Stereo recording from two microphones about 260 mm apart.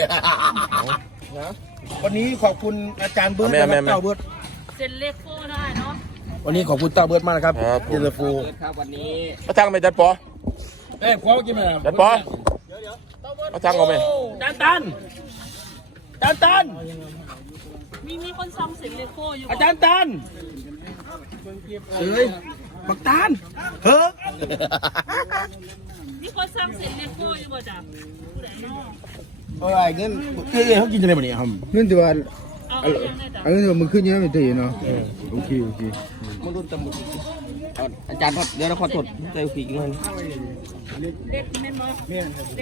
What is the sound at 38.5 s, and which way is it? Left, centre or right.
Speech, left.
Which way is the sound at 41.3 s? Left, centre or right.
Right.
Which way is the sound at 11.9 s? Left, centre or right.
Centre.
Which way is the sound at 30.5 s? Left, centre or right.
Centre.